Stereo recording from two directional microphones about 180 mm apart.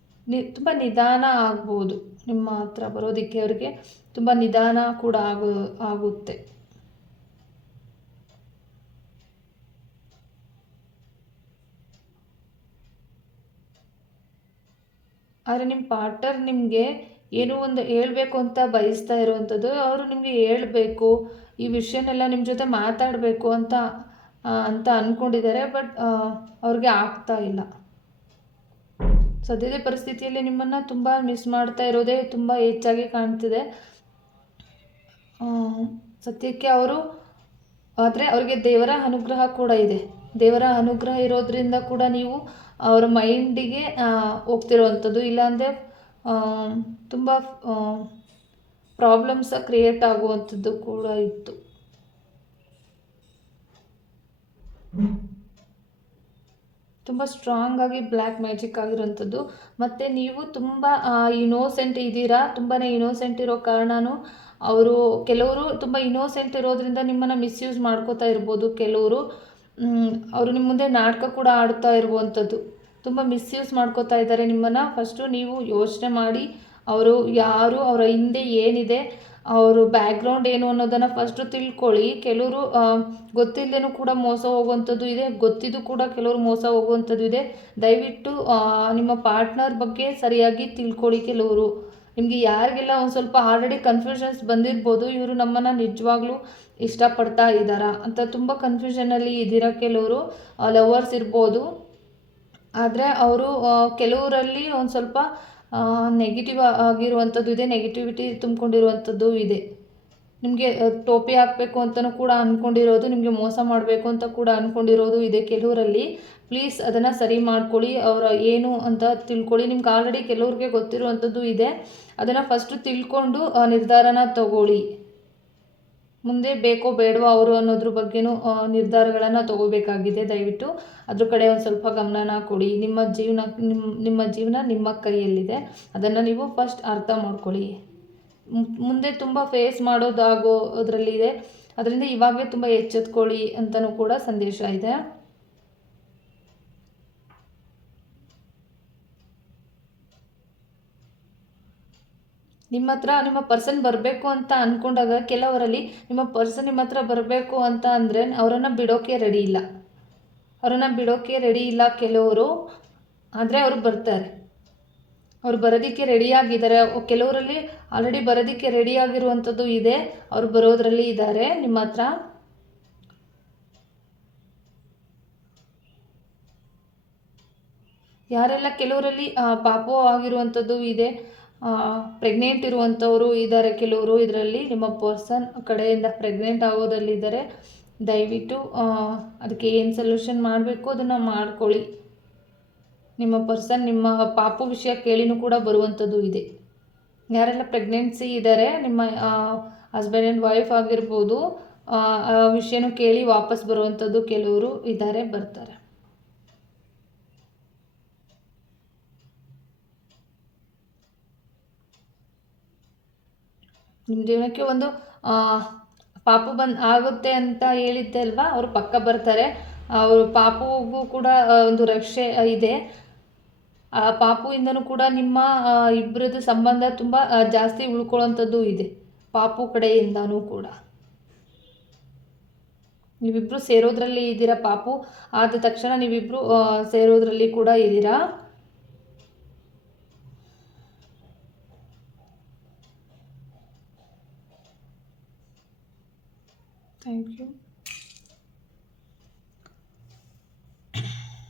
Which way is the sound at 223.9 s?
30° left (ahead or behind).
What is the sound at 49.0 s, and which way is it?
A woman's voice, 30° left (ahead or behind).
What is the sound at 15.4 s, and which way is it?
A woman's voice, 30° left (ahead or behind).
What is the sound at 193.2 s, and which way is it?
Speech, 30° left (ahead or behind).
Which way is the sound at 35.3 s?
30° left (ahead or behind).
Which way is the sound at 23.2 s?
30° left (ahead or behind).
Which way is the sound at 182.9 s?
30° left (ahead or behind).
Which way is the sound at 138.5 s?
30° left (ahead or behind).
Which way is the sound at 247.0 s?
30° left (ahead or behind).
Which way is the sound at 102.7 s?
30° left (ahead or behind).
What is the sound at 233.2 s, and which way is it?
Speech, 30° left (ahead or behind).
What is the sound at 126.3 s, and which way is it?
A woman's voice, 30° left (ahead or behind).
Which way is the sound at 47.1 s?
30° left (ahead or behind).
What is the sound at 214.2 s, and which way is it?
Speech, 30° left (ahead or behind).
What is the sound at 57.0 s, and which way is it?
A woman's voice, 30° left (ahead or behind).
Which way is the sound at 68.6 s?
30° left (ahead or behind).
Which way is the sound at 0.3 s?
35° left (ahead or behind).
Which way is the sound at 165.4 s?
30° left (ahead or behind).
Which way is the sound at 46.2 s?
30° left (ahead or behind).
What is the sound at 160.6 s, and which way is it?
A woman's voice, 30° left (ahead or behind).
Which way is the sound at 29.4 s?
30° left (ahead or behind).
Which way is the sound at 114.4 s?
30° left (ahead or behind).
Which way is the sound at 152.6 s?
30° left (ahead or behind).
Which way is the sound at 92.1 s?
30° left (ahead or behind).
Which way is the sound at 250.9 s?
35° left (ahead or behind).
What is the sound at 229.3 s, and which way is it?
Speech, 30° left (ahead or behind).